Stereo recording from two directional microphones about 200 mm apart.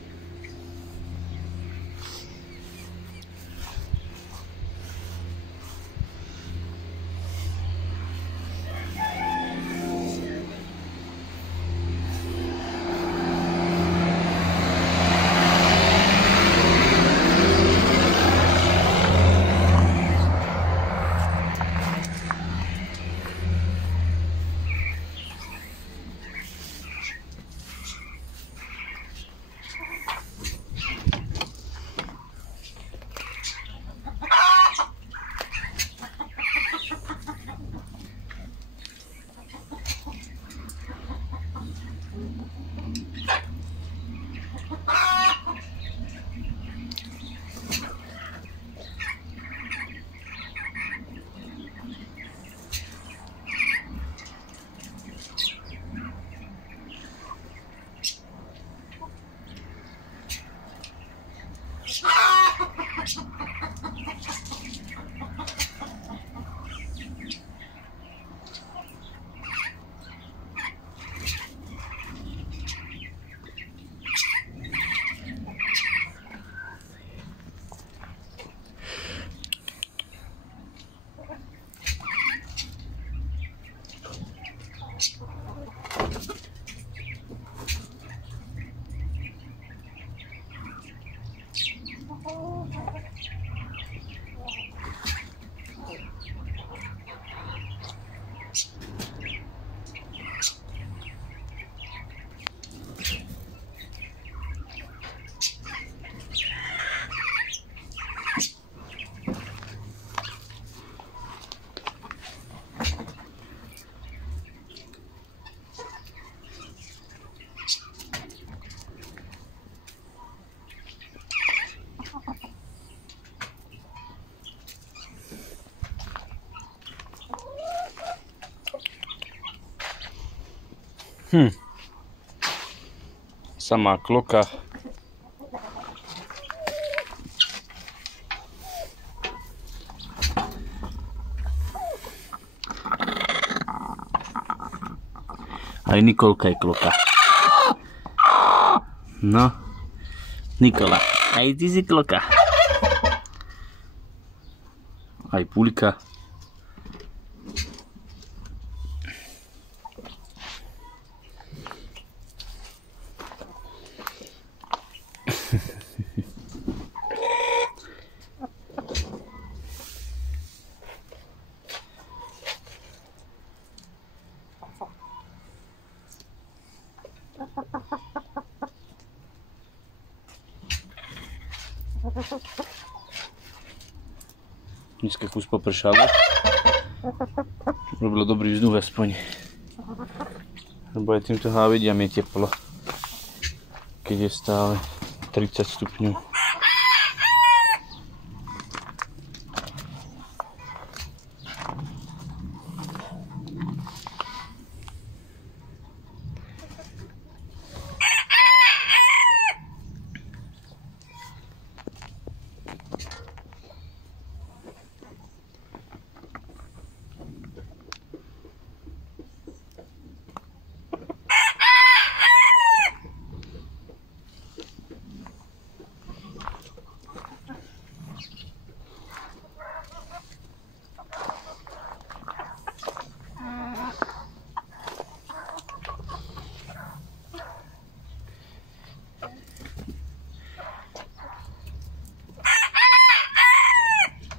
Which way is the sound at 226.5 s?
10° right (ahead or behind).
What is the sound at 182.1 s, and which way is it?
Speech, 5° right (ahead or behind).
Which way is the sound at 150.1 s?
20° right (ahead or behind).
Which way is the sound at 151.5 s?
10° right (ahead or behind).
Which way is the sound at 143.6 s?
Centre (ahead or behind).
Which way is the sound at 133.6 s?
Centre (ahead or behind).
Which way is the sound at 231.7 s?
25° right (ahead or behind).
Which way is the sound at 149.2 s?
10° right (ahead or behind).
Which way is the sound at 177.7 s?
15° right (ahead or behind).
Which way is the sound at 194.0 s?
5° right (ahead or behind).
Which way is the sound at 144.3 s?
10° right (ahead or behind).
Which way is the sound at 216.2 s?
20° left (ahead or behind).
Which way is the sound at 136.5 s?
5° right (ahead or behind).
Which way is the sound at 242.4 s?
60° right (ahead or behind).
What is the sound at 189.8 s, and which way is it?
Roaring cats, 15° right (ahead or behind).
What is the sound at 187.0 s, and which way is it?
Speech, 5° left (ahead or behind).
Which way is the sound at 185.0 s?
20° left (ahead or behind).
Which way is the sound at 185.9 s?
45° left (ahead or behind).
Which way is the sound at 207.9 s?
45° left (ahead or behind).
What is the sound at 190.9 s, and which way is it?
Speech, centre (ahead or behind).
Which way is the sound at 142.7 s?
35° right (ahead or behind).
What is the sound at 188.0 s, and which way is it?
Speech, 20° left (ahead or behind).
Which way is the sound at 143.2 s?
20° right (ahead or behind).